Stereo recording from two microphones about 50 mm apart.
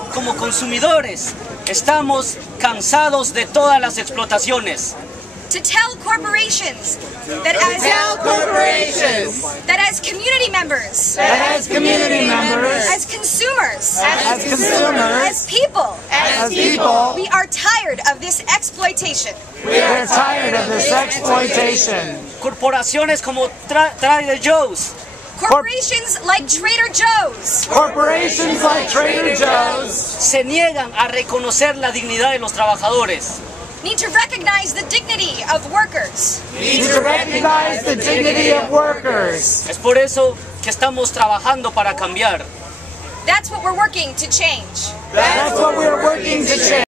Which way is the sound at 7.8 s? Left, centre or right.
Left.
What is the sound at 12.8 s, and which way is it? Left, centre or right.
Speech, centre.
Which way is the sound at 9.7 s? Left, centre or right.
Centre.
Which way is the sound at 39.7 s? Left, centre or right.
Centre.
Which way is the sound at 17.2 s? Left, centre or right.
Centre.